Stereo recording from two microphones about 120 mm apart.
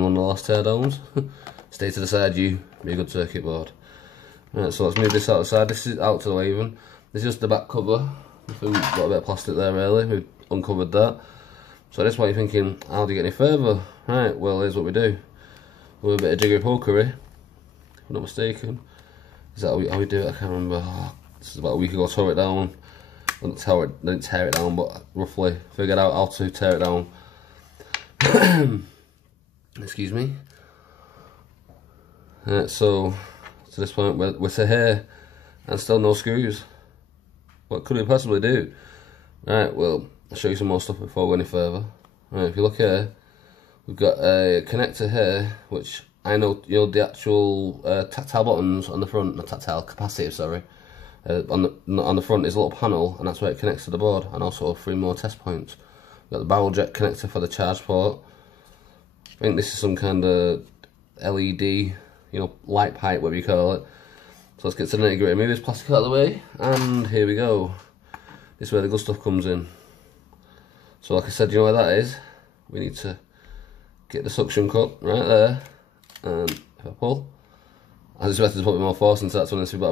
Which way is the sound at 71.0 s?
35° right (ahead or behind).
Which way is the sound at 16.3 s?
30° right (ahead or behind).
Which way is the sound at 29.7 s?
15° right (ahead or behind).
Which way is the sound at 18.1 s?
35° right (ahead or behind).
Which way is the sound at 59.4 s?
35° right (ahead or behind).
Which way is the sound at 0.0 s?
30° right (ahead or behind).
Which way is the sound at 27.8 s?
35° right (ahead or behind).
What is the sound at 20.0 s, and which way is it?
Speech, 30° right (ahead or behind).